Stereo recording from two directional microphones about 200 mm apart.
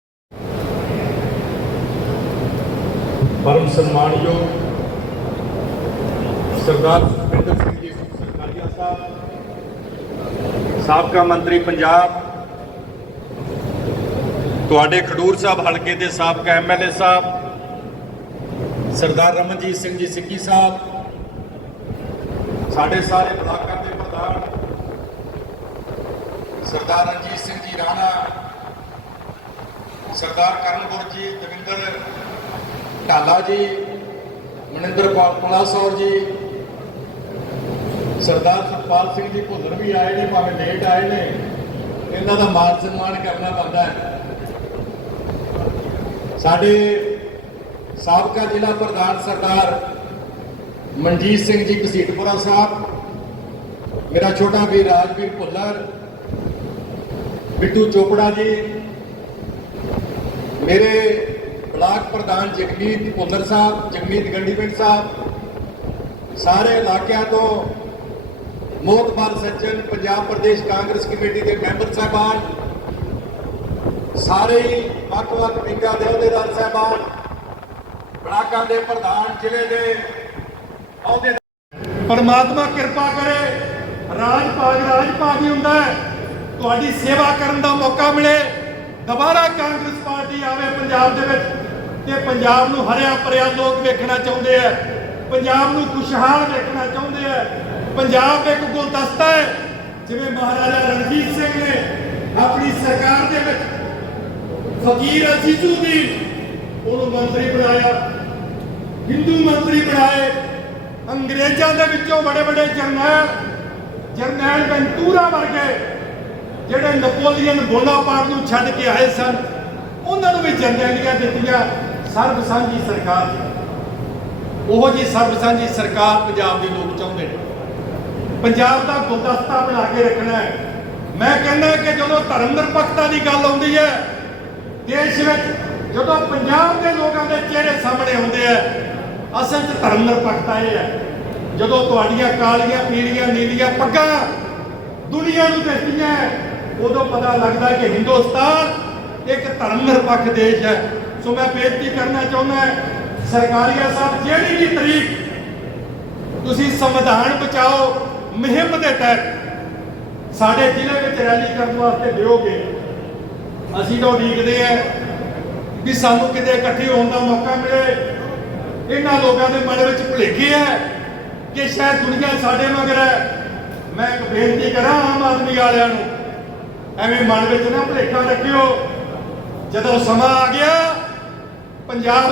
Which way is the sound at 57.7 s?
50° left (ahead or behind).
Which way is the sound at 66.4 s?
50° left (ahead or behind).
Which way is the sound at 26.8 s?
50° left (ahead or behind).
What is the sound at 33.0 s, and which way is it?
A man's voice, 50° left (ahead or behind).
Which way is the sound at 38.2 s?
50° left (ahead or behind).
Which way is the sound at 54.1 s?
50° left (ahead or behind).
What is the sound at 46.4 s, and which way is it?
Speech, 50° left (ahead or behind).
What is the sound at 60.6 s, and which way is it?
Speech, 50° left (ahead or behind).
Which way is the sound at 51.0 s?
50° left (ahead or behind).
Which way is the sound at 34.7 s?
50° left (ahead or behind).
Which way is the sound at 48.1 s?
45° left (ahead or behind).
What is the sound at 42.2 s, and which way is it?
A man's voice, 50° left (ahead or behind).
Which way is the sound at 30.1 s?
50° left (ahead or behind).